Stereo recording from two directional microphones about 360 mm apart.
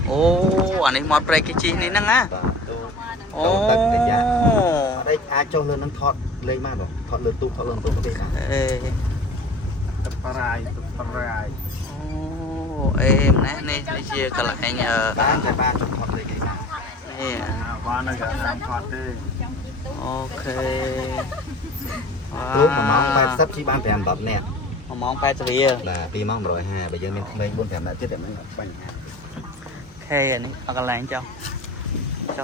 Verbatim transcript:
Ồ, anh ấy một cái chi này nè á. Ồ. Đây ai cho lên nó thọt lên mà rồi, thọt lên tụ, thọt lên tụ có thể cả. Tập parai, tập parai. Ồ, em nè, nè, đây chia cả lại anh ở. Ba cái ba chục thọt lên cái. Nè. Ba nó cả năm thọt đi. Ok. Lúc mà mong bài sắp chỉ ban thèm bập nè. Mà mong bài sắp đi. Là đi mong rồi ha, bây giờ mình mình buôn thèm lại tiếp để mình bánh. Ok, anh ấy, ở cái làng cho.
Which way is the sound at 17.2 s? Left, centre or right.
Centre.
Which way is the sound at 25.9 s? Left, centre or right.
Left.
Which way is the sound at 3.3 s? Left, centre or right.
Centre.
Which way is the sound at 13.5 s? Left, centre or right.
Centre.